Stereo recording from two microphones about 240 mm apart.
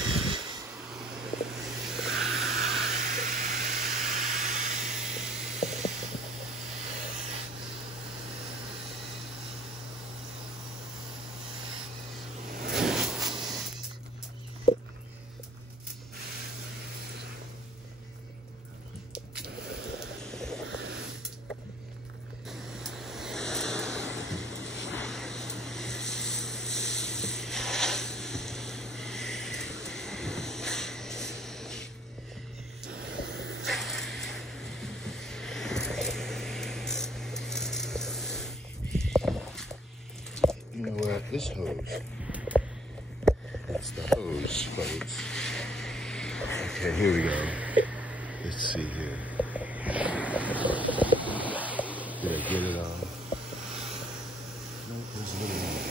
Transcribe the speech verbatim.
You know what? This hose. It's the hose, folks. Okay, here we go. Let's see here. Did I get it all? No, there's a little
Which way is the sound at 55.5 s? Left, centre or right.
Right.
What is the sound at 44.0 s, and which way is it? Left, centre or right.
Speech, centre.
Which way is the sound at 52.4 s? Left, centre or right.
Centre.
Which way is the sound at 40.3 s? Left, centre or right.
Centre.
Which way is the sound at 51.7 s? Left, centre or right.
Centre.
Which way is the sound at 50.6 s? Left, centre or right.
Centre.